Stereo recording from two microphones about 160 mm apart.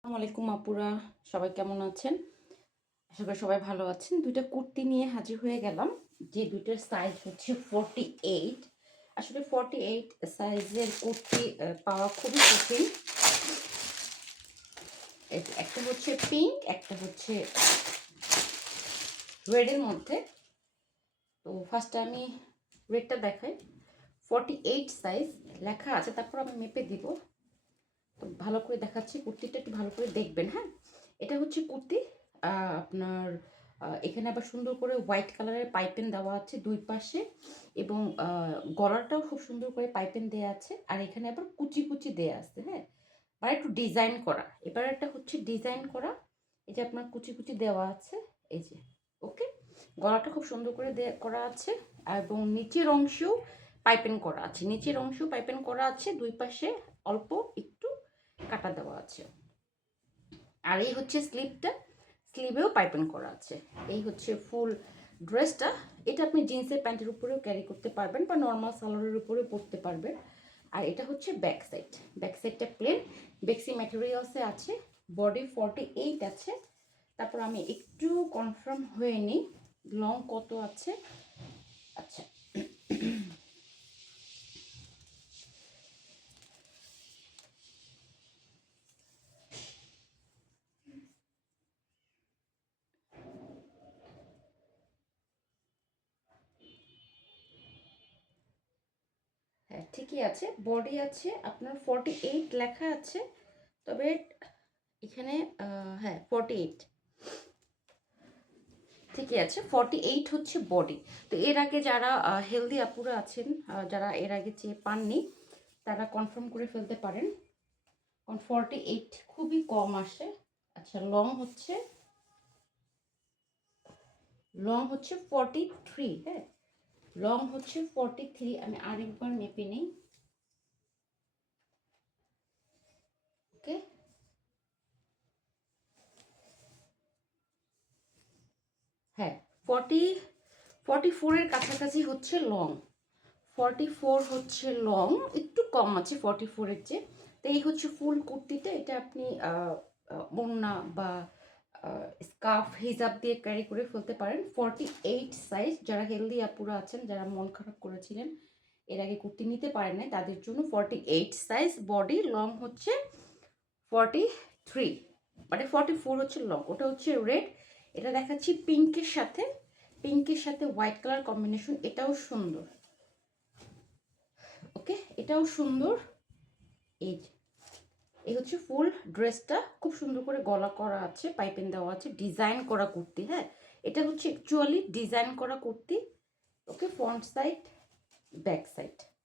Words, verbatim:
আসসালামু আলাইকুম আপুরা, সবাই কেমন আছেন? আশা করি সবাই ভালো আছেন। দুইটা কুর্তি নিয়ে হাজির হয়ে গেলাম, যে দুইটার সাইজ হচ্ছে ফোরটি এইট। আসলে ফোরটি এইট সাইজের কুর্তি পাওয়া খুবই কঠিন। একটা হচ্ছে পিঙ্ক, একটা হচ্ছে রেডের মধ্যে। তো ফার্স্টে আমি রেডটা দেখাই। ফোরটি এইট সাইজ লেখা আছে, তারপর আমি মেপে দিব। তো ভালো করে দেখাচ্ছি, কুর্তিটা একটু ভালো করে দেখবেন। হ্যাঁ, এটা হচ্ছে কুর্তি। আপনার এখানে আবার সুন্দর করে হোয়াইট কালারের পাইপেন দেওয়া আছে দুই পাশে, এবং গলাটাও খুব সুন্দর করে পাইপেন দেওয়া আছে। আর এখানে আবার কুচি কুচি দেওয়া আছে। হ্যাঁ, মানে একটু ডিজাইন করা। এবার একটা হচ্ছে ডিজাইন করা, এই যে আপনার কুচি কুচি দেওয়া আছে, এই যে ওকে। গলাটা খুব সুন্দর করে করা আছে, এবং নিচের অংশেও পাইপেন করা আছে। নিচের অংশেও পাইপেন করা আছে, দুই পাশে অল্প একটু কাটা দেওয়া আছে। আর এই হচ্ছে স্লিভটা, স্লিভেও পাইপেন করা আছে। এই হচ্ছে ফুল ড্রেসটা। এটা আপনি জিন্সের প্যান্টের উপরেও ক্যারি করতে পারবেন, বা নর্মাল সালোয়ারের উপরেও পরতে পারবেন। আর এটা হচ্ছে ব্যাক সাইড। ব্যাক সাইডটা প্লেন, বেক্সি ম্যাটেরিয়ালসে আছে। বডি ফর্টি এইট আছে। তারপর আমি একটু কনফার্ম হয়ে নিই লং কত আছে। আচ্ছা, হ্যাঁ ঠিকই আছে। বডি আছে আপনার ফর্টি এইট লেখা আছে, তবে এখানে হ্যাঁ ফর্টি এইট ঠিকই আছে। ফর্টি এইট হচ্ছে বডি। তো এর আগে যারা হেলদি আপুরা আছেন, যারা এর আগে চেয়ে পাননি, তারা কনফার্ম করে ফেলতে পারেন, কারণ ফর্টি এইট খুবই কম আসে। আচ্ছা, লং হচ্ছে লং হচ্ছে ফর্টি থ্রি। হ্যাঁ, লং হচ্ছে ফর্টি থ্রি। আমি আরেকবার মেপে নিই। ওকে, হ্যাঁ ফর্টি ফর্টি ফোরের কাছাকাছি হচ্ছে লং। ফর্টি ফোর হচ্ছে লং, একটু কম আছে ফর্টি ফোরের চেয়ে। তো এই হচ্ছে ফুল কুর্তিটা। এটা আপনি ওড়না বা স্কার্ফ হিজাব দিয়ে ক্যারি করে ফেলতে পারেন। Forty eight size. যারা হেলদি আপুরা আছেন, যারা মন খারাপ করেছিলেন এর আগে কুর্তি নিতে পারেন না, তাদের জন্য forty eight size. Body long হচ্ছে ফর্টি থ্রি, মানে ফর্টি ফোর হচ্ছে লং। ওটা হচ্ছে রেড। এটা দেখাচ্ছি পিঙ্কের সাথে, পিঙ্কের সাথে হোয়াইট কালার কম্বিনেশন। এটাও সুন্দর। ওকে, এটাও সুন্দর। এই এই হচ্ছে ফুল ড্রেসটা। খুব সুন্দর করে গলা করা আছে, পাইপেন দেওয়া আছে, ডিজাইন করা কুর্তি। হ্যাঁ, এটা হচ্ছে অ্যাকচুয়ালি ডিজাইন করা কুর্তি। ওকে, ফ্রন্ট সাইড, ব্যাক সাইড।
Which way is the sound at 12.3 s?
Centre (ahead or behind).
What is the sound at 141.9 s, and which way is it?
Speech, 15° left (ahead or behind).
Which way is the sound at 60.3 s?
20° left (ahead or behind).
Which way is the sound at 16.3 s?
20° left (ahead or behind).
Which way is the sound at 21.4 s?
20° left (ahead or behind).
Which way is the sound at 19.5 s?
20° left (ahead or behind).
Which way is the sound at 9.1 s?
20° left (ahead or behind).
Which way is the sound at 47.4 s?
15° left (ahead or behind).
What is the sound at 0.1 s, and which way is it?
Speech, 5° left (ahead or behind).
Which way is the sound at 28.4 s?
20° left (ahead or behind).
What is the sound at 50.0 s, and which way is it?
A woman's voice, 20° left (ahead or behind).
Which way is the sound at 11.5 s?
15° left (ahead or behind).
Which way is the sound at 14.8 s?
5° left (ahead or behind).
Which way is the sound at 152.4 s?
15° left (ahead or behind).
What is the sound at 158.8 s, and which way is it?
Speech, 25° left (ahead or behind).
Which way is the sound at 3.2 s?
Centre (ahead or behind).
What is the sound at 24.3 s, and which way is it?
Speech, 20° left (ahead or behind).